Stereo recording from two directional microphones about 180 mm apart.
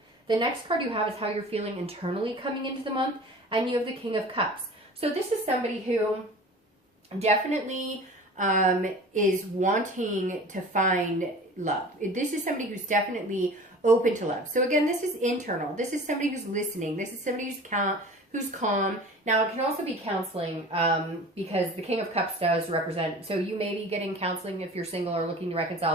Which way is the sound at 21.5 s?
35° right (ahead or behind).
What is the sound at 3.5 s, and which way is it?
A woman's voice, 30° right (ahead or behind).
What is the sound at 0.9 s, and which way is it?
A woman's voice, 35° right (ahead or behind).